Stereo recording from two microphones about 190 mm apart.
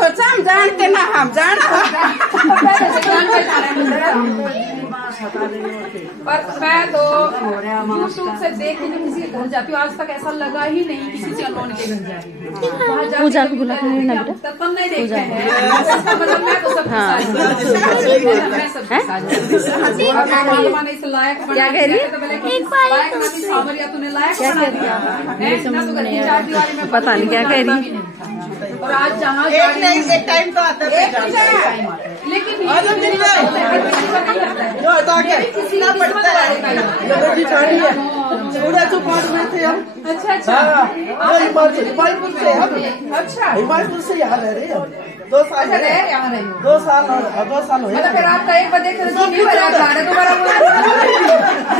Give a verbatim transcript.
हम जानते ना हम जाना पर मैं तो यूट्यूब से देख के किसी के घर जाती हूँ, आज तक ऐसा लगा ही नहीं किसी से अननोन के घर जा रही हूँ। पूजा को बुला तब नहीं देखते हैं, मतलब मैं तो सब इस लायक क्या कह रही है, तूने लायक पता नहीं क्या कह रही है। और आज जहाँ एक टाइम तो आता है, लेकिन जो किसी पड़ता है पूरा तो पाँच में थे हम। अच्छा अच्छा हिमाचल से हम अच्छा हिमाचल से यहाँ रह रहे हैं दो साल यहाँ रहे दो साल दो साल हो। फिर आपका एक बजे दोबारा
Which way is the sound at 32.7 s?
15° right (ahead or behind).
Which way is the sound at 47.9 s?
15° left (ahead or behind).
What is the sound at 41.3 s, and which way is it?
A woman's voice, 15° right (ahead or behind).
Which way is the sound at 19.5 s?
15° right (ahead or behind).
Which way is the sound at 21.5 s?
15° left (ahead or behind).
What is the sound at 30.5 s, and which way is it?
A woman's voice, 15° right (ahead or behind).